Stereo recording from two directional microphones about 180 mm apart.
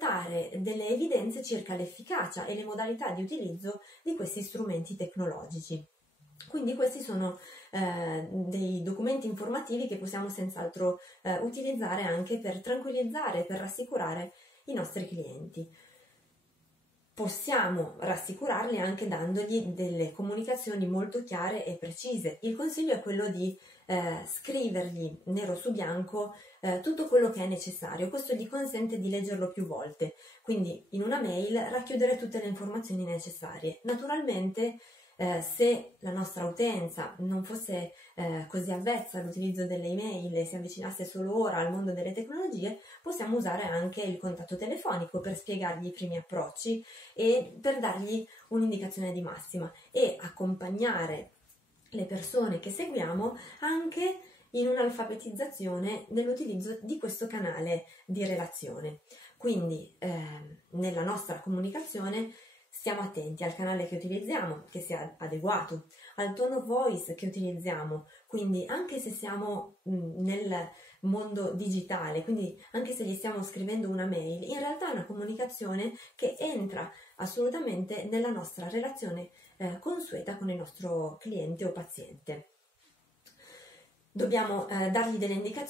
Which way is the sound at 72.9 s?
20° left (ahead or behind).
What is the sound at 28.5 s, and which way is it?
Speech, 20° left (ahead or behind).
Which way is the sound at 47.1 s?
20° left (ahead or behind).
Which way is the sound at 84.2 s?
20° left (ahead or behind).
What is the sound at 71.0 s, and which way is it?
A woman's voice, 25° left (ahead or behind).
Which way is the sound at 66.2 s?
20° left (ahead or behind).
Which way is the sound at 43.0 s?
20° left (ahead or behind).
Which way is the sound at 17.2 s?
20° left (ahead or behind).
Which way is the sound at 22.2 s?
20° left (ahead or behind).